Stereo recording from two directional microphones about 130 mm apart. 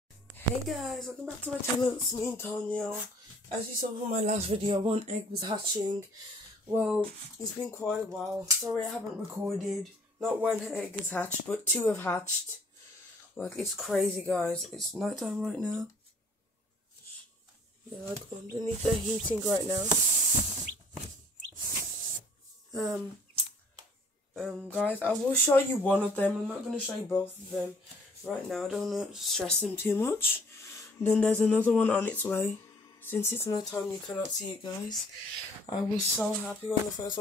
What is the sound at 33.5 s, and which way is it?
Speech, 30° left (ahead or behind).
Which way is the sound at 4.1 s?
60° right (ahead or behind).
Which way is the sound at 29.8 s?
20° left (ahead or behind).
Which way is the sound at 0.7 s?
Centre (ahead or behind).